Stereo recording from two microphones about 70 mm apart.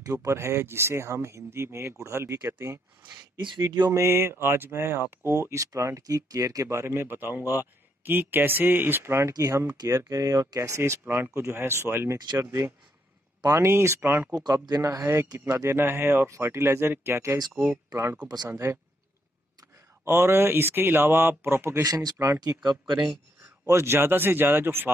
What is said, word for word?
के ऊपर है, जिसे हम हिंदी में गुड़हल भी कहते हैं। इस वीडियो में आज मैं आपको इस प्लांट की केयर के बारे में बताऊंगा कि कैसे इस प्लांट की हम केयर करें और कैसे इस प्लांट को जो है सॉइल मिक्सचर दें, पानी इस प्लांट को कब देना है, कितना देना है और फर्टिलाइज़र क्या क्या इसको प्लांट को पसंद है, और इसके अलावा प्रोपगेशन इस प्लांट की कब करें और ज़्यादा से ज़्यादा जो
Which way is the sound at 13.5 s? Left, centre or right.
Right.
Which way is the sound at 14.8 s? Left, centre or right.
Right.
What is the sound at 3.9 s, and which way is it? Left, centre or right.
Speech, right.